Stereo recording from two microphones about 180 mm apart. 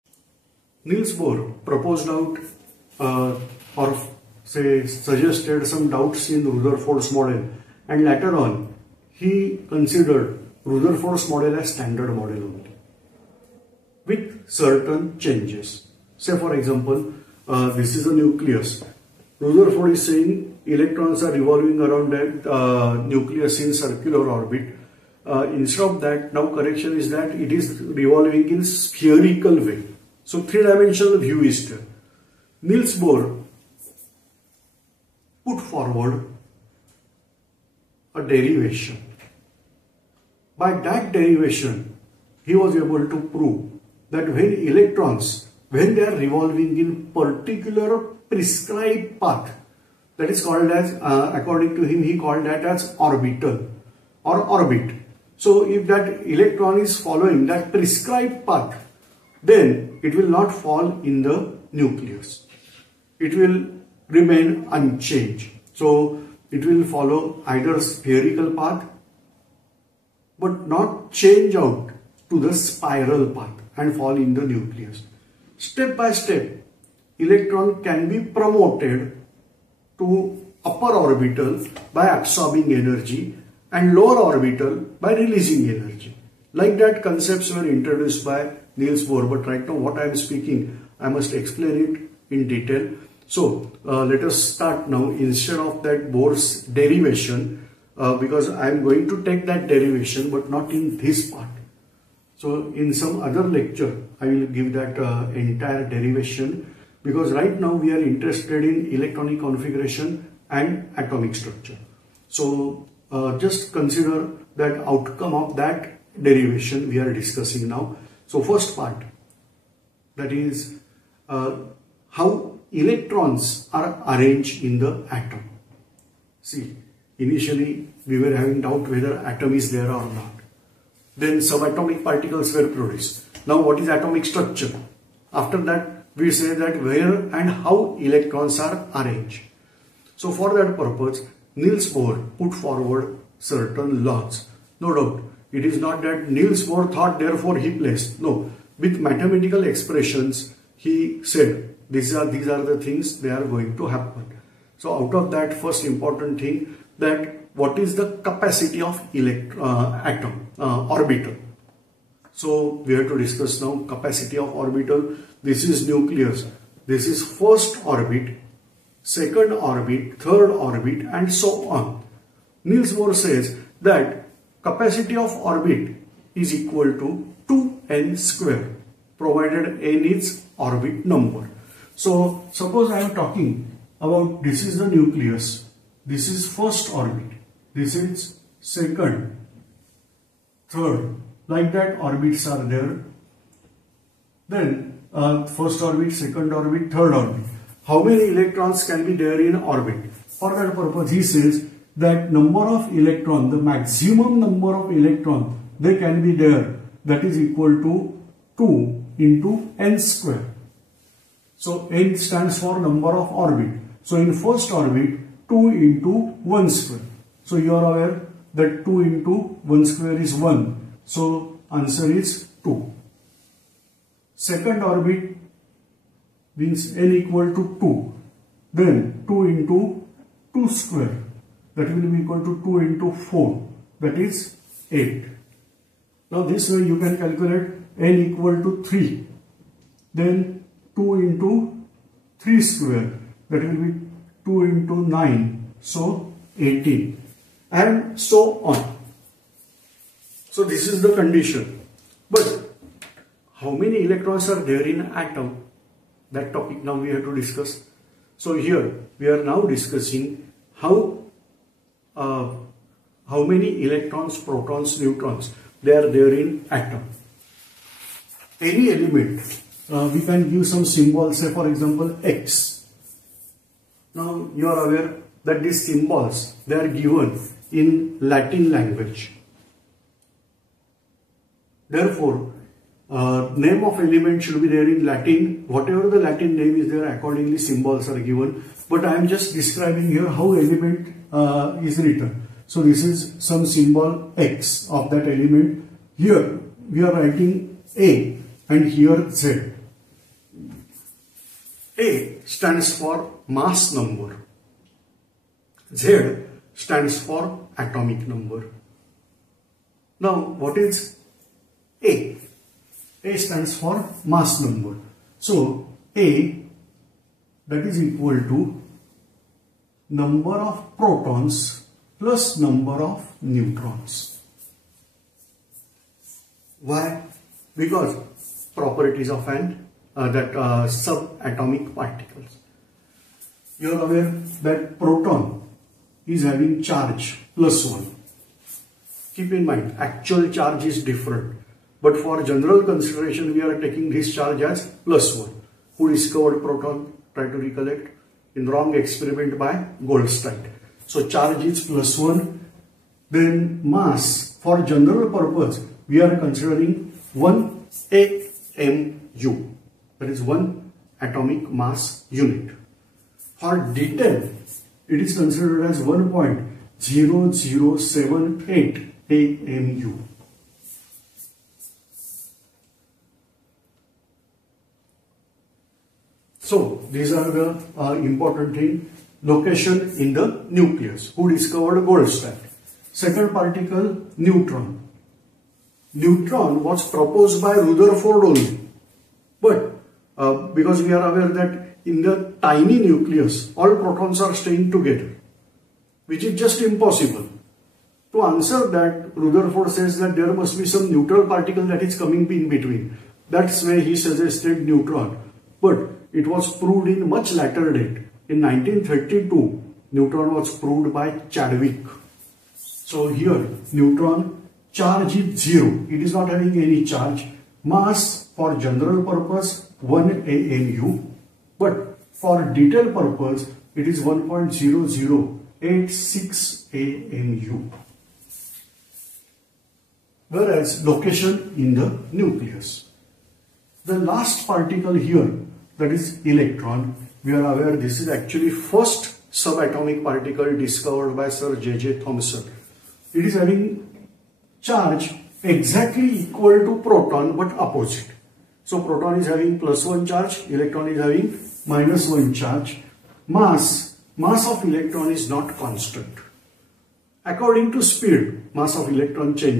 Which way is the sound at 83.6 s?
Centre (ahead or behind).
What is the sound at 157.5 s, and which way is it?
A man's voice, centre (ahead or behind).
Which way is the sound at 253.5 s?
Centre (ahead or behind).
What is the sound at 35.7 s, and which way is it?
A man's voice, 10° left (ahead or behind).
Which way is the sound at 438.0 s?
10° left (ahead or behind).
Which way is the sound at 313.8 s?
20° left (ahead or behind).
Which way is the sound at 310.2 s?
10° left (ahead or behind).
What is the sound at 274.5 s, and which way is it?
A man's voice, 20° left (ahead or behind).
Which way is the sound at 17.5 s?
Centre (ahead or behind).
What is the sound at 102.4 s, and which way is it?
Speech, 5° left (ahead or behind).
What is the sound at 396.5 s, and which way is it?
Speech, centre (ahead or behind).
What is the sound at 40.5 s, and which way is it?
Speech, centre (ahead or behind).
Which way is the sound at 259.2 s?
Centre (ahead or behind).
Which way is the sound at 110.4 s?
5° left (ahead or behind).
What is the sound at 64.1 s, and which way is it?
A man's voice, 5° left (ahead or behind).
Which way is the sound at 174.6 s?
Centre (ahead or behind).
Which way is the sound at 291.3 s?
20° left (ahead or behind).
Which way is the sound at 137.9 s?
Centre (ahead or behind).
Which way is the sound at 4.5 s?
Centre (ahead or behind).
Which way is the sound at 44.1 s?
5° left (ahead or behind).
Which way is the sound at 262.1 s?
Centre (ahead or behind).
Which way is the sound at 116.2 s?
5° left (ahead or behind).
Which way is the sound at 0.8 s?
5° left (ahead or behind).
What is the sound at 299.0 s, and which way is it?
A man's voice, 20° left (ahead or behind).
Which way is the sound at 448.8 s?
10° left (ahead or behind).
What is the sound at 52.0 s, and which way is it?
Speech, 5° left (ahead or behind).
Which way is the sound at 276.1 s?
10° left (ahead or behind).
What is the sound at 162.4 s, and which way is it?
Speech, centre (ahead or behind).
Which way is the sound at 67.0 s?
5° left (ahead or behind).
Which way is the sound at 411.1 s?
5° left (ahead or behind).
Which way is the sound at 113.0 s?
5° left (ahead or behind).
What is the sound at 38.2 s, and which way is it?
A man's voice, 5° left (ahead or behind).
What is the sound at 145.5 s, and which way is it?
A man's voice, centre (ahead or behind).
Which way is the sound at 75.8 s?
Centre (ahead or behind).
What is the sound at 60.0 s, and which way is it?
A man's voice, 5° left (ahead or behind).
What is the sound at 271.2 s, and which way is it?
A man's voice, 20° left (ahead or behind).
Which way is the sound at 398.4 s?
Centre (ahead or behind).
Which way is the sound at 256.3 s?
5° left (ahead or behind).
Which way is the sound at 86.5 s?
Centre (ahead or behind).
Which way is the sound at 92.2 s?
Centre (ahead or behind).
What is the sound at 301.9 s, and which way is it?
Speech, centre (ahead or behind).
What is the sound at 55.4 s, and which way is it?
Speech, 5° left (ahead or behind).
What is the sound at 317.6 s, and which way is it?
Speech, 15° left (ahead or behind).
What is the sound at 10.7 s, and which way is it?
A man's voice, centre (ahead or behind).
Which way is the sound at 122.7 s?
5° left (ahead or behind).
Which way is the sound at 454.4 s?
Centre (ahead or behind).